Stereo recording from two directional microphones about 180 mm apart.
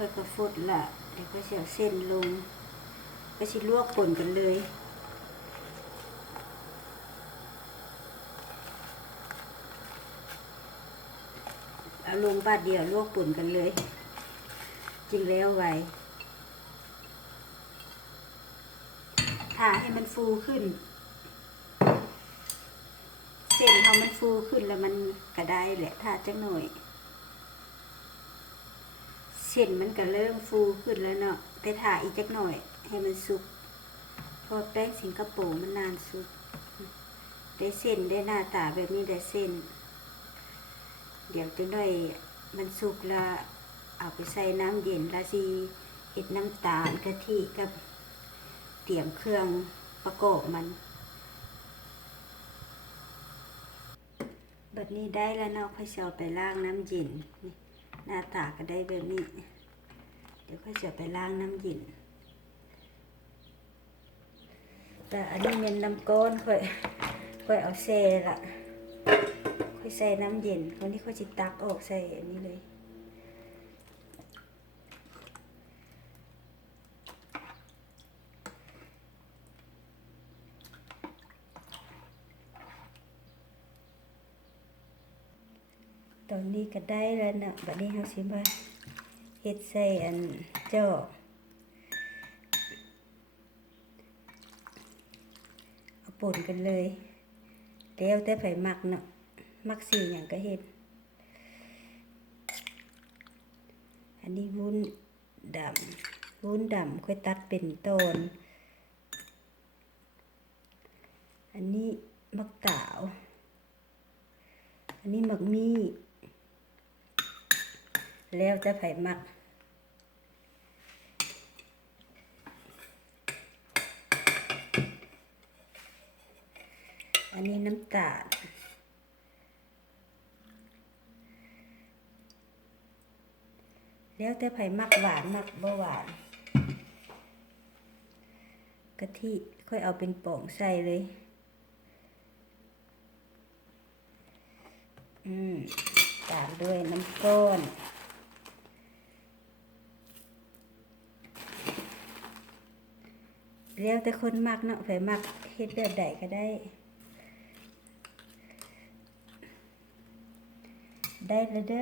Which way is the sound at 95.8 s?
50° right (ahead or behind).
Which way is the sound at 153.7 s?
50° right (ahead or behind).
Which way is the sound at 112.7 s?
45° right (ahead or behind).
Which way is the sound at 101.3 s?
45° right (ahead or behind).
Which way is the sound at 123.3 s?
Centre (ahead or behind).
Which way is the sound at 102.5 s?
5° left (ahead or behind).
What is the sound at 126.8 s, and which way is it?
Dishes, 50° right (ahead or behind).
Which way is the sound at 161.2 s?
55° right (ahead or behind).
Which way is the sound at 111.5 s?
45° right (ahead or behind).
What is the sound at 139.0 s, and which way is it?
A woman's voice, 50° right (ahead or behind).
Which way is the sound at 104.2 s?
50° right (ahead or behind).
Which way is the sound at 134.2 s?
50° right (ahead or behind).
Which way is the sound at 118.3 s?
55° right (ahead or behind).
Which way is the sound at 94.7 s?
20° right (ahead or behind).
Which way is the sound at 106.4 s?
45° right (ahead or behind).